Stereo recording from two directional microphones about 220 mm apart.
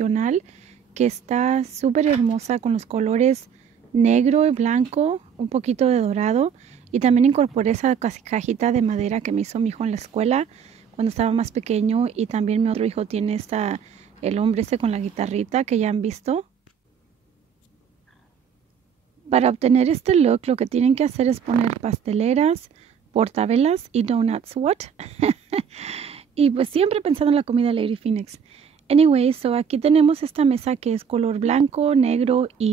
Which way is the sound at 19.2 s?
30° right (ahead or behind).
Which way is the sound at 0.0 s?
35° right (ahead or behind).